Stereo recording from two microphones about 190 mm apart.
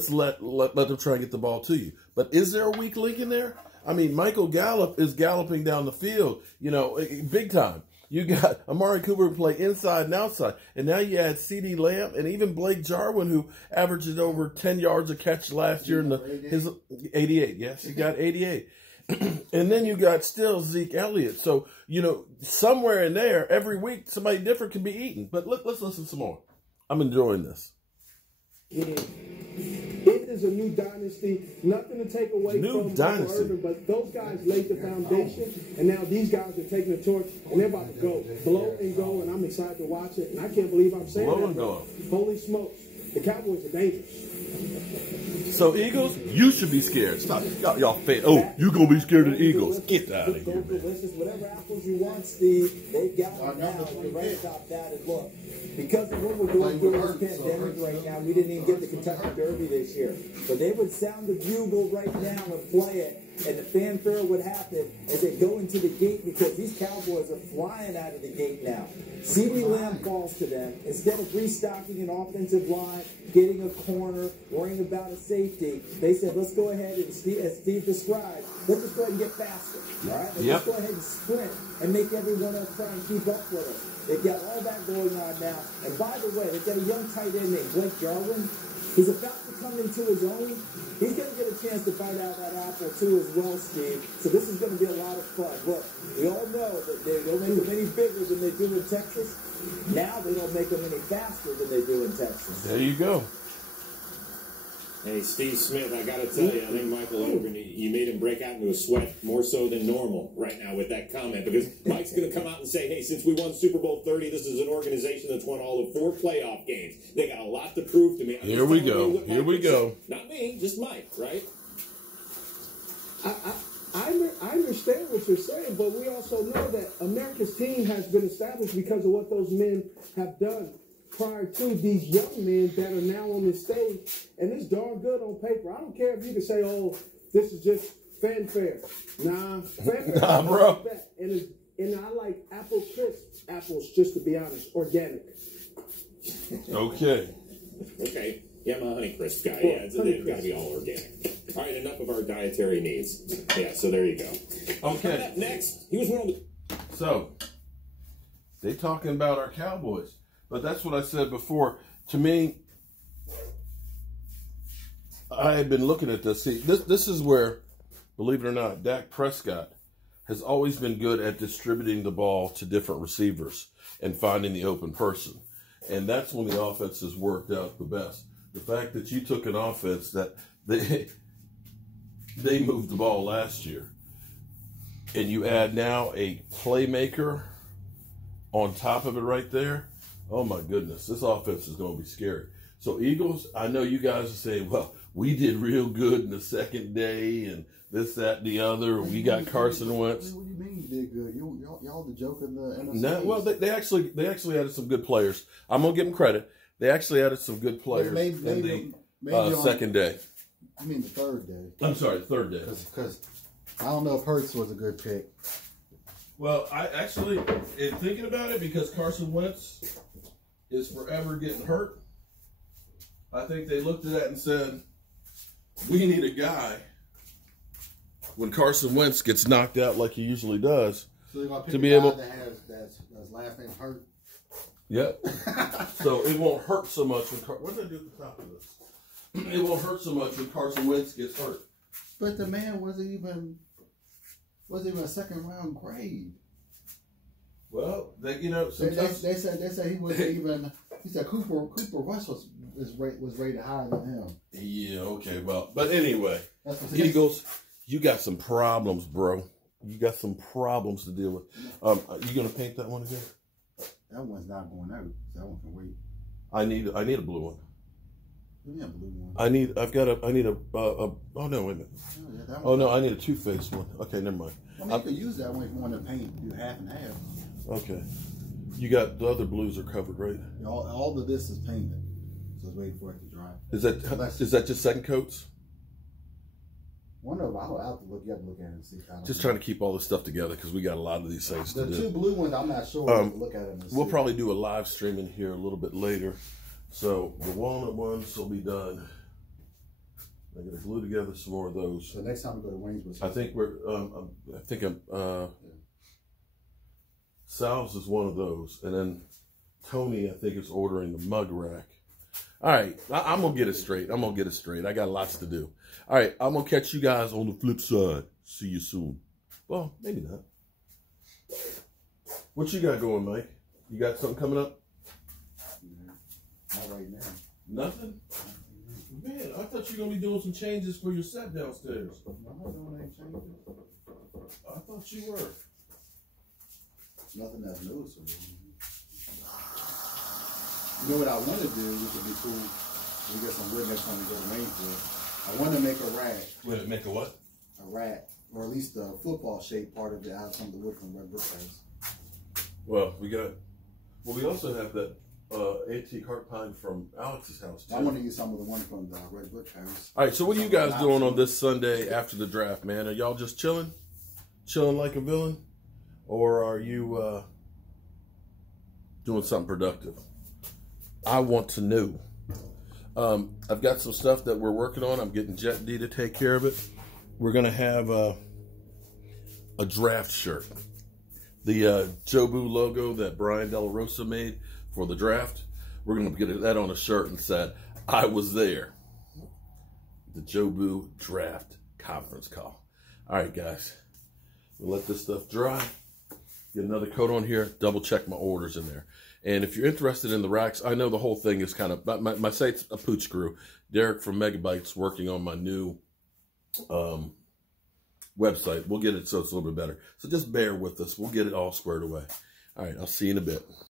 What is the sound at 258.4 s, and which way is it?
Speech, 15° right (ahead or behind).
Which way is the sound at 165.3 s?
20° right (ahead or behind).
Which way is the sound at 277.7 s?
10° left (ahead or behind).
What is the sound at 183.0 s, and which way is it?
Speech, centre (ahead or behind).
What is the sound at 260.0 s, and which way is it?
Speech, 10° left (ahead or behind).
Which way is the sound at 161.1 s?
5° right (ahead or behind).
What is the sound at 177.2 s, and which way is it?
Speech, centre (ahead or behind).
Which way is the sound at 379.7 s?
35° left (ahead or behind).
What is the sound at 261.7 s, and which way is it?
Speech, 20° right (ahead or behind).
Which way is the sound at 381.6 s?
5° right (ahead or behind).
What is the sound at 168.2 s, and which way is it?
Speech, centre (ahead or behind).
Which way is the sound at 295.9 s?
Centre (ahead or behind).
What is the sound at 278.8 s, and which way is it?
Speech, centre (ahead or behind).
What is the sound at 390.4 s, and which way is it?
Speech, 5° right (ahead or behind).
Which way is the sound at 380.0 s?
20° left (ahead or behind).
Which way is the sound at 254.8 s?
25° right (ahead or behind).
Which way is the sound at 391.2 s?
10° right (ahead or behind).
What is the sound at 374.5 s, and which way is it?
Speech, 5° left (ahead or behind).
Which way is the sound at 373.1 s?
25° left (ahead or behind).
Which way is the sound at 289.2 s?
10° right (ahead or behind).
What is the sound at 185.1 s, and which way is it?
Speech, centre (ahead or behind).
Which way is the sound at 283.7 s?
Centre (ahead or behind).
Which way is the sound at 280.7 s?
35° right (ahead or behind).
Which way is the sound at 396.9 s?
Centre (ahead or behind).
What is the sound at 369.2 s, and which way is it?
Speech, centre (ahead or behind).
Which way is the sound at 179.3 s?
Centre (ahead or behind).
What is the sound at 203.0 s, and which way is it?
Speech, centre (ahead or behind).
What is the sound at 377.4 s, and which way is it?
Speech, 40° left (ahead or behind).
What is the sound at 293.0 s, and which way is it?
Speech, centre (ahead or behind).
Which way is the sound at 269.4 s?
Centre (ahead or behind).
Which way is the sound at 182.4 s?
15° left (ahead or behind).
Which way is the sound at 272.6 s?
25° right (ahead or behind).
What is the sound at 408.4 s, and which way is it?
Speech, 10° right (ahead or behind).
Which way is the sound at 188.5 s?
Centre (ahead or behind).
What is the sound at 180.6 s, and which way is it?
Speech, 15° left (ahead or behind).